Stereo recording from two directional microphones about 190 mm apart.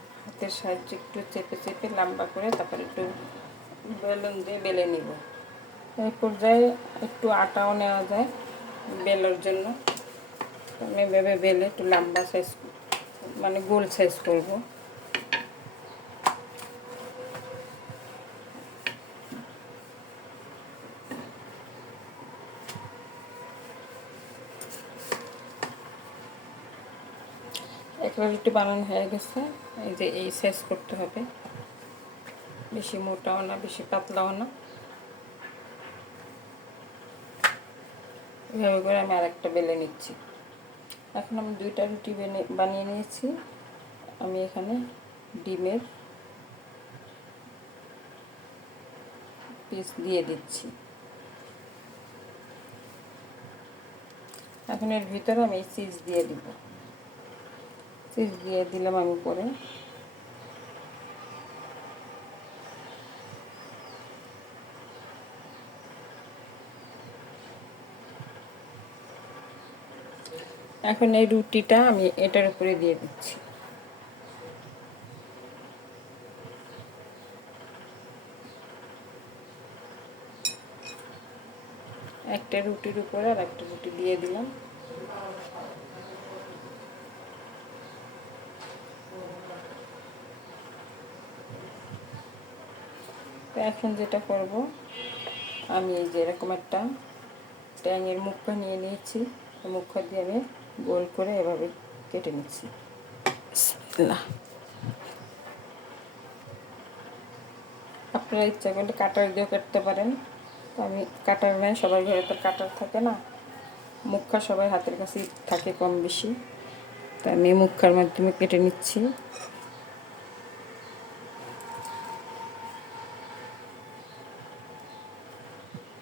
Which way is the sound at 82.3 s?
45° left (ahead or behind).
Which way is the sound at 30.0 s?
40° left (ahead or behind).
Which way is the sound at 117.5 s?
45° left (ahead or behind).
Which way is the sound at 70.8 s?
30° left (ahead or behind).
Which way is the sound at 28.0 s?
25° left (ahead or behind).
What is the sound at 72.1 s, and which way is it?
Speech, 65° left (ahead or behind).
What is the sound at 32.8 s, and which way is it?
Speech, 35° left (ahead or behind).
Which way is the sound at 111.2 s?
30° left (ahead or behind).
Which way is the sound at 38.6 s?
40° left (ahead or behind).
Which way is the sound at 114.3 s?
25° left (ahead or behind).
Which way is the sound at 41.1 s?
15° left (ahead or behind).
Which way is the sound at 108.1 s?
20° left (ahead or behind).